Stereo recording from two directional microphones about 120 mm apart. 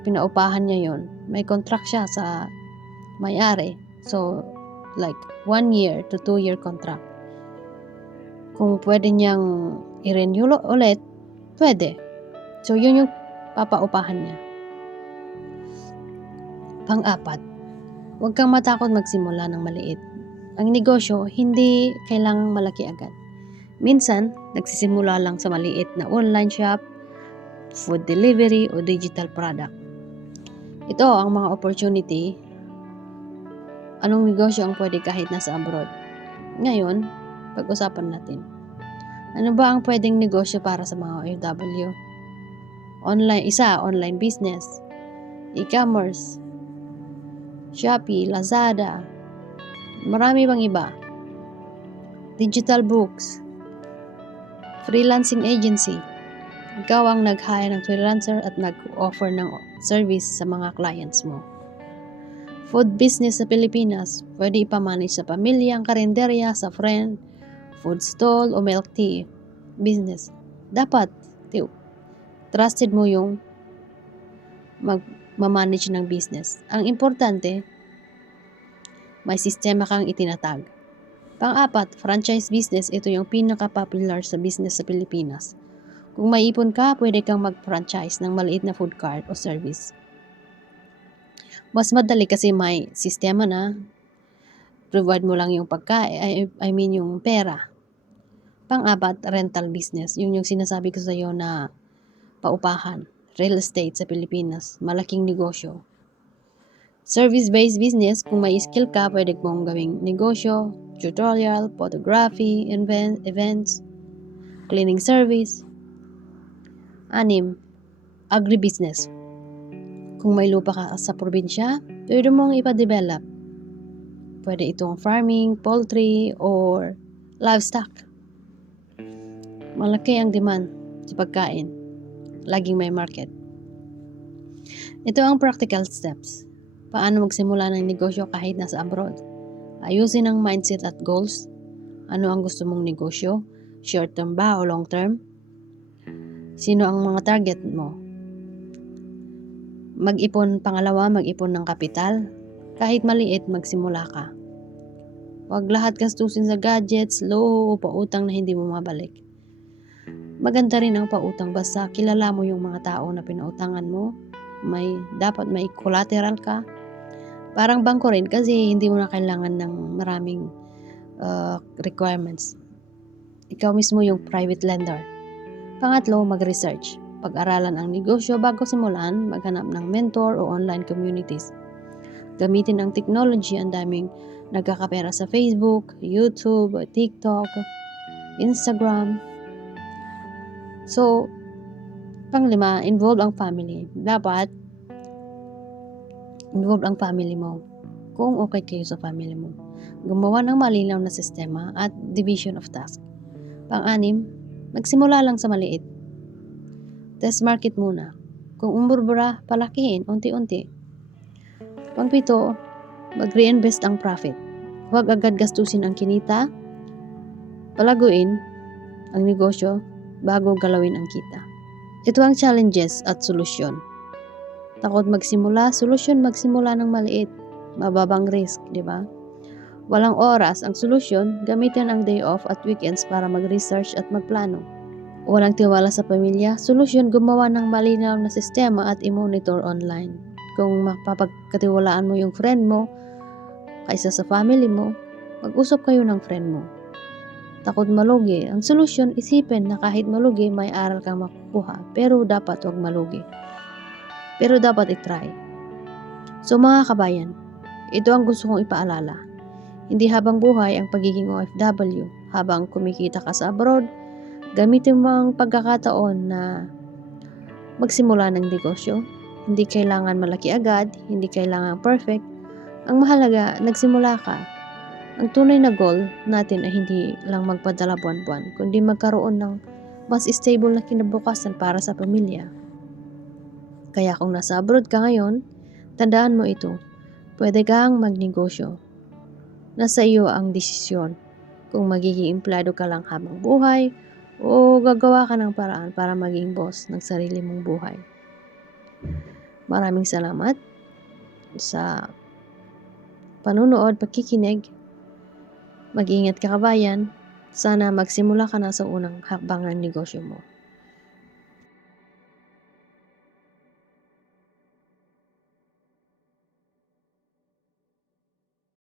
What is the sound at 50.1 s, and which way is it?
A woman's voice, 50° right (ahead or behind).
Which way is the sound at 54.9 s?
55° right (ahead or behind).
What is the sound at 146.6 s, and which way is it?
Speech, 55° right (ahead or behind).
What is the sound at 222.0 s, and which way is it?
A woman's voice, 55° right (ahead or behind).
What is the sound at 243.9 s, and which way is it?
A woman's voice, 60° right (ahead or behind).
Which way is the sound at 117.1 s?
55° right (ahead or behind).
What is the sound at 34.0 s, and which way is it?
Speech, 50° right (ahead or behind).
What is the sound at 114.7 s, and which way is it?
Speech, 55° right (ahead or behind).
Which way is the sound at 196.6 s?
45° right (ahead or behind).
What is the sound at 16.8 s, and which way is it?
Speech, 45° right (ahead or behind).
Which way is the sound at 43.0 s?
55° right (ahead or behind).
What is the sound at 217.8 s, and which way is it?
A woman's voice, 55° right (ahead or behind).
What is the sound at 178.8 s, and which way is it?
Speech, 45° right (ahead or behind).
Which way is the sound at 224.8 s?
55° right (ahead or behind).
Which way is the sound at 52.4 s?
50° right (ahead or behind).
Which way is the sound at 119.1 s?
10° right (ahead or behind).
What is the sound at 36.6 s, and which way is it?
Speech, 50° right (ahead or behind).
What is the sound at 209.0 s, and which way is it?
A woman's voice, 50° right (ahead or behind).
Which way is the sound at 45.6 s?
55° right (ahead or behind).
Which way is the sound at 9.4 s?
30° right (ahead or behind).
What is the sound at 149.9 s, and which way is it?
Speech, 60° right (ahead or behind).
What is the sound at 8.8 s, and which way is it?
Speech, 45° right (ahead or behind).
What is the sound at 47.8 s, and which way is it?
A woman's voice, 50° right (ahead or behind).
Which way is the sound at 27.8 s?
45° right (ahead or behind).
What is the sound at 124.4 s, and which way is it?
Speech, 50° right (ahead or behind).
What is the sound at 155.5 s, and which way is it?
Speech, 55° right (ahead or behind).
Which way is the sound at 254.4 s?
55° right (ahead or behind).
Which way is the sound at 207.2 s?
50° right (ahead or behind).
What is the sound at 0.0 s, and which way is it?
Speech, 40° right (ahead or behind).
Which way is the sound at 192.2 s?
50° right (ahead or behind).